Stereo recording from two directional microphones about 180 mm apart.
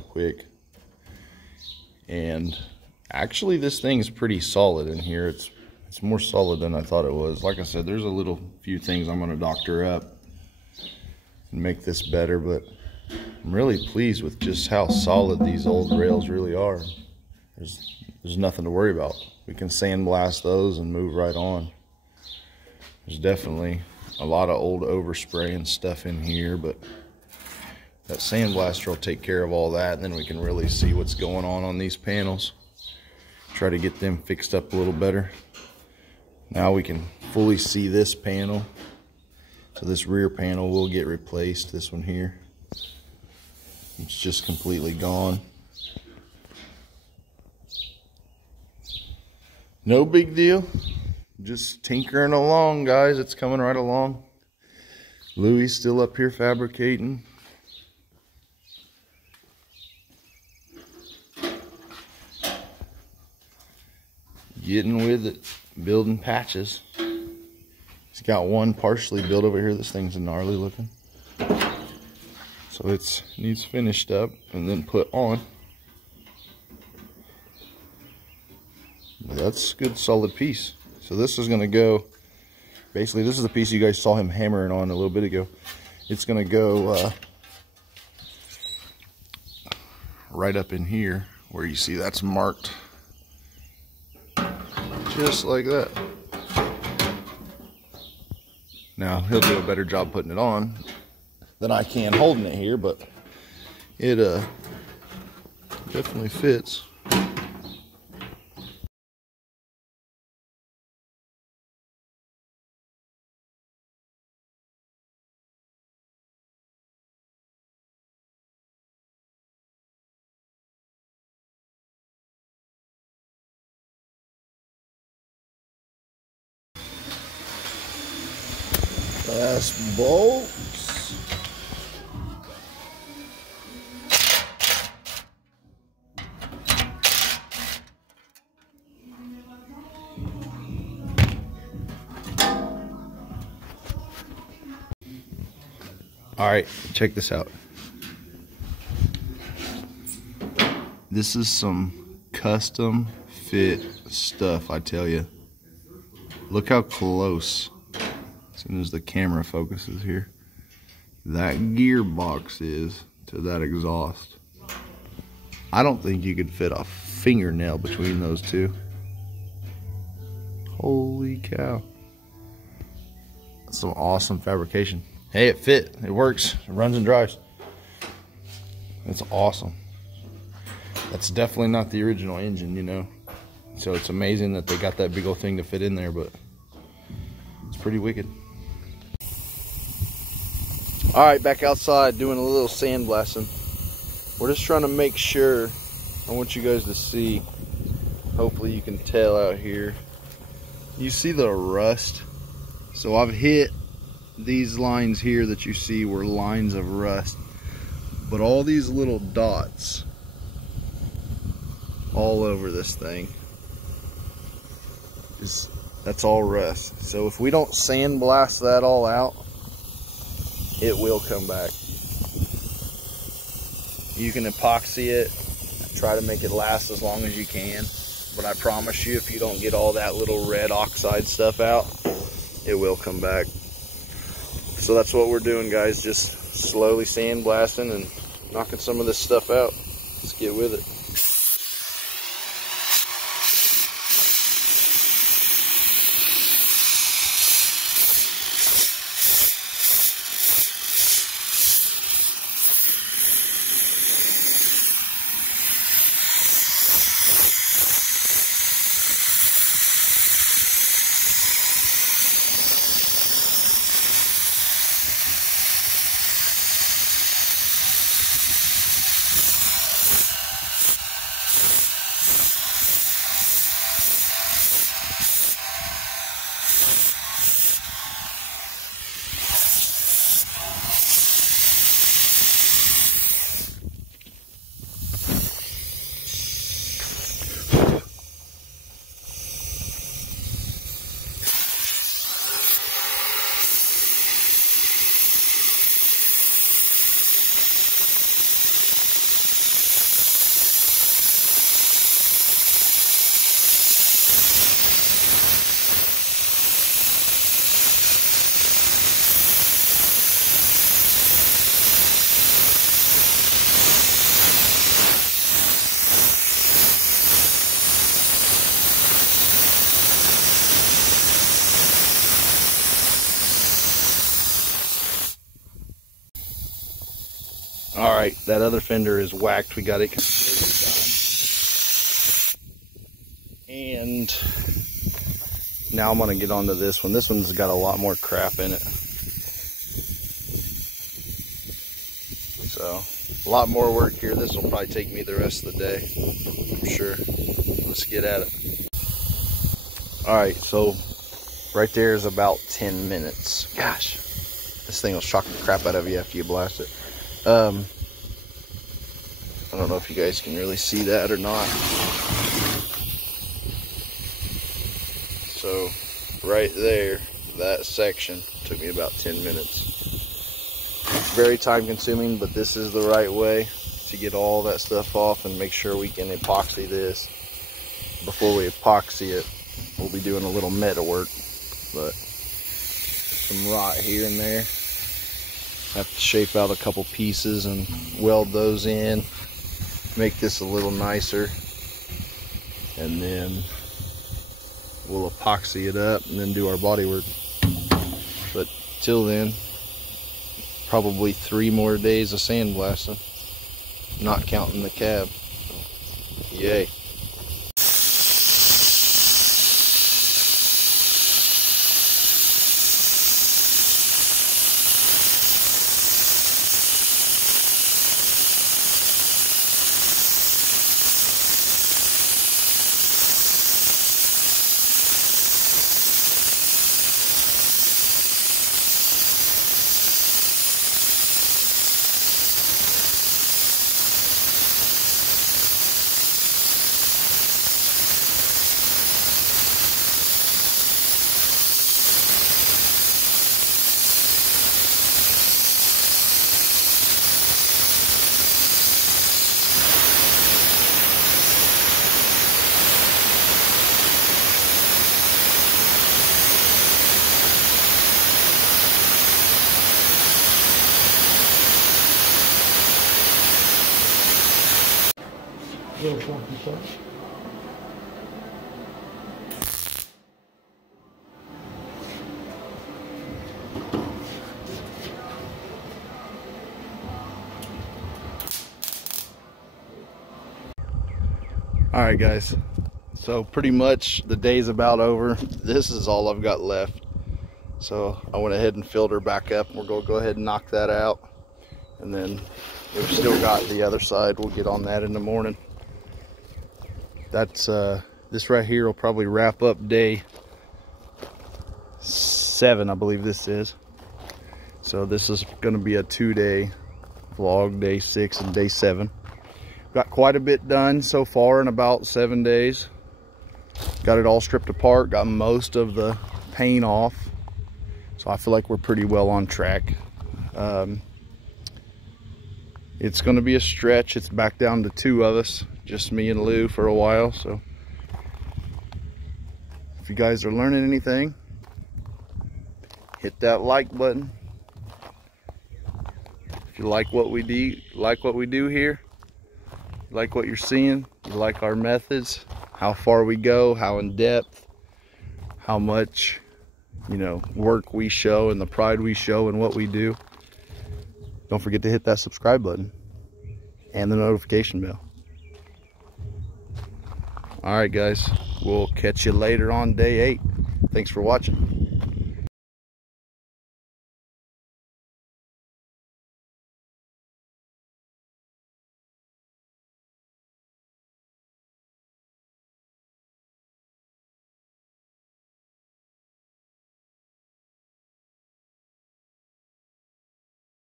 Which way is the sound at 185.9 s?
5° right (ahead or behind).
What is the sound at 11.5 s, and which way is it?
Speech, 15° right (ahead or behind).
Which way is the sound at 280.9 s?
Centre (ahead or behind).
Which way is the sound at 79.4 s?
20° right (ahead or behind).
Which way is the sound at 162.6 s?
5° left (ahead or behind).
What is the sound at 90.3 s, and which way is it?
Speech, centre (ahead or behind).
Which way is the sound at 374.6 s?
20° right (ahead or behind).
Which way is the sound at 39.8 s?
15° right (ahead or behind).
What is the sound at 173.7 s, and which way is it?
Speech, 15° right (ahead or behind).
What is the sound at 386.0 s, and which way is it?
Speech, centre (ahead or behind).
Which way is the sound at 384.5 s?
70° right (ahead or behind).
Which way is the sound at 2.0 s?
Centre (ahead or behind).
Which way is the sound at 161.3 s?
5° left (ahead or behind).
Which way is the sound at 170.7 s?
15° right (ahead or behind).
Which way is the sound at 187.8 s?
5° right (ahead or behind).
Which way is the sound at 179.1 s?
5° right (ahead or behind).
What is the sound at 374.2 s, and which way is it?
Speech, 5° right (ahead or behind).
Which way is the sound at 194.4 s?
Centre (ahead or behind).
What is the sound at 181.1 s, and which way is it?
Speech, 5° right (ahead or behind).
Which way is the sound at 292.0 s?
15° left (ahead or behind).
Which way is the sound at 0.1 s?
25° right (ahead or behind).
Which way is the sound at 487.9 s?
5° right (ahead or behind).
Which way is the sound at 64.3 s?
10° right (ahead or behind).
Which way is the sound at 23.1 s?
10° right (ahead or behind).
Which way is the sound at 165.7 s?
Centre (ahead or behind).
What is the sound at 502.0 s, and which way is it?
Speech, 10° right (ahead or behind).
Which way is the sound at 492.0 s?
10° right (ahead or behind).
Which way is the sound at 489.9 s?
5° left (ahead or behind).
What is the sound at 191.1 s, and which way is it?
Speech, 5° right (ahead or behind).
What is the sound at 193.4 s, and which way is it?
Snake, 60° left (ahead or behind).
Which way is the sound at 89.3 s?
5° right (ahead or behind).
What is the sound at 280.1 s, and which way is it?
Spray, centre (ahead or behind).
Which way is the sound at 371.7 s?
20° right (ahead or behind).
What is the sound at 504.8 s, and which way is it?
Speech, 10° right (ahead or behind).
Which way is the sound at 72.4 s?
10° right (ahead or behind).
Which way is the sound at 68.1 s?
20° right (ahead or behind).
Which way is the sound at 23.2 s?
5° right (ahead or behind).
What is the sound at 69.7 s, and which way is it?
Speech, 25° right (ahead or behind).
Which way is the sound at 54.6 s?
20° right (ahead or behind).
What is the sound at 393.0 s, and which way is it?
Speech, 5° right (ahead or behind).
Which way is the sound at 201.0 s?
10° right (ahead or behind).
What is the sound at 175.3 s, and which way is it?
Speech, centre (ahead or behind).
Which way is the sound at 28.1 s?
Centre (ahead or behind).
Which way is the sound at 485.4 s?
Centre (ahead or behind).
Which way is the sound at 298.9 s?
5° left (ahead or behind).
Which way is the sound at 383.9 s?
70° right (ahead or behind).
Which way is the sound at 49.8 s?
30° right (ahead or behind).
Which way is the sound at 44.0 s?
20° right (ahead or behind).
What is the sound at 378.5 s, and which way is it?
Speech, 10° right (ahead or behind).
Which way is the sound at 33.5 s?
15° right (ahead or behind).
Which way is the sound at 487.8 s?
5° right (ahead or behind).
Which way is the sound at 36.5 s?
10° right (ahead or behind).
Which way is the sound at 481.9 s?
10° right (ahead or behind).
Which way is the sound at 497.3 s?
20° right (ahead or behind).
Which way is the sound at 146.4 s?
Centre (ahead or behind).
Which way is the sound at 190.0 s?
50° left (ahead or behind).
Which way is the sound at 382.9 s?
65° right (ahead or behind).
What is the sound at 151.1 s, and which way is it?
Speech, centre (ahead or behind).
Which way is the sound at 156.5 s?
Centre (ahead or behind).